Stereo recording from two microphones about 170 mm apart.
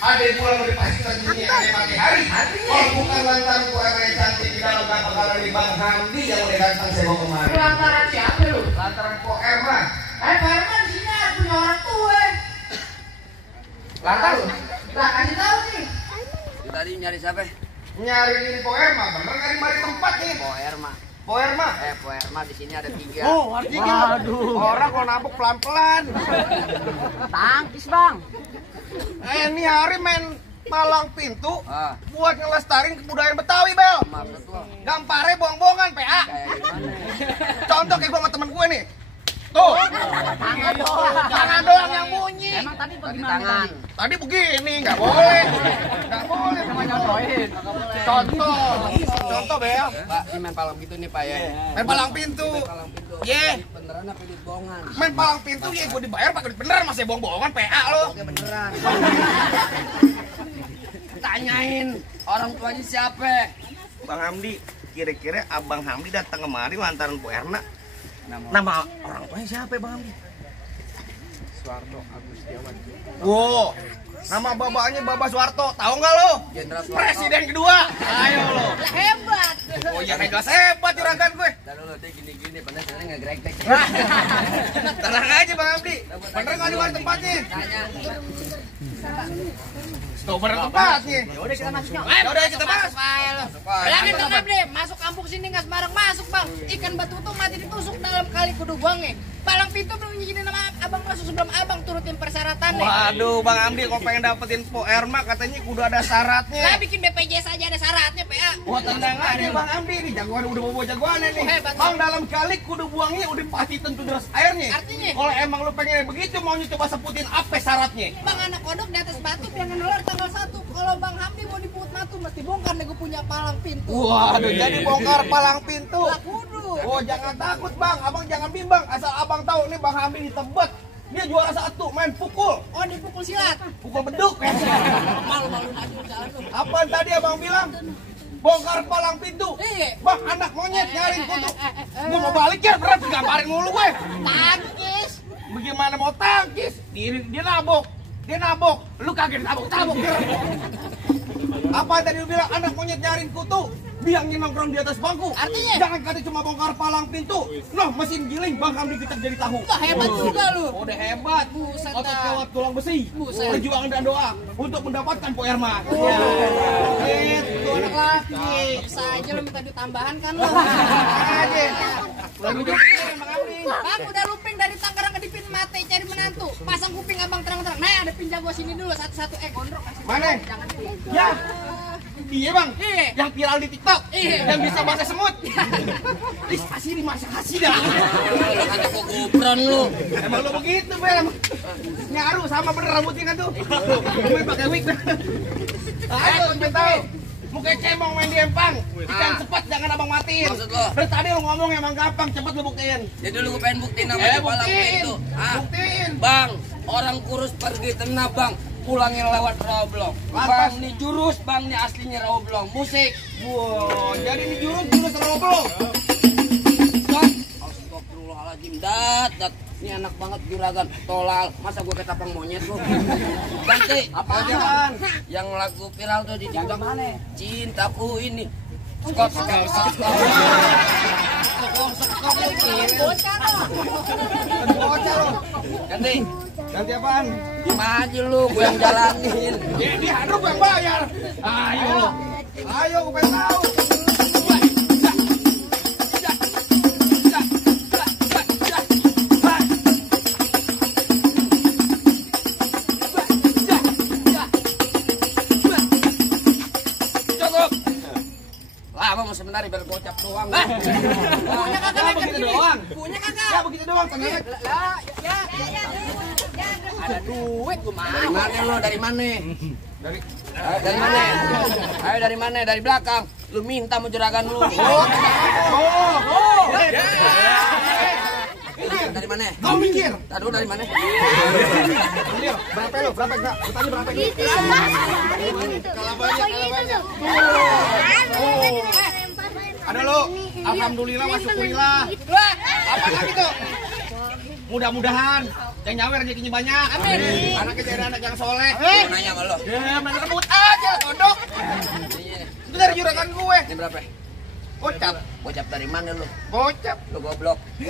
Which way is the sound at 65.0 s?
5° left (ahead or behind).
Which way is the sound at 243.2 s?
20° left (ahead or behind).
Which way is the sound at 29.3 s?
Centre (ahead or behind).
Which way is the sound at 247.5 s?
20° left (ahead or behind).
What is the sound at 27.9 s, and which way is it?
Speech, 5° right (ahead or behind).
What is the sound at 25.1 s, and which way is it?
Speech, 10° left (ahead or behind).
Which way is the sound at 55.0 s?
5° right (ahead or behind).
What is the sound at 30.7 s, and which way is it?
A man's voice, 15° right (ahead or behind).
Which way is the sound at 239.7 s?
35° right (ahead or behind).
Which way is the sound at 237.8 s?
5° right (ahead or behind).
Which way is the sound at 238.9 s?
15° right (ahead or behind).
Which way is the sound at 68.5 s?
15° right (ahead or behind).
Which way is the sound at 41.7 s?
10° right (ahead or behind).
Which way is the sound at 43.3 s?
20° right (ahead or behind).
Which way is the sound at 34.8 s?
10° right (ahead or behind).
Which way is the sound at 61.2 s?
30° right (ahead or behind).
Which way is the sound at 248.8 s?
20° left (ahead or behind).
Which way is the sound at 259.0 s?
10° right (ahead or behind).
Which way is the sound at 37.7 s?
15° right (ahead or behind).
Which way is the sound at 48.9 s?
5° left (ahead or behind).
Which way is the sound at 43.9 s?
5° right (ahead or behind).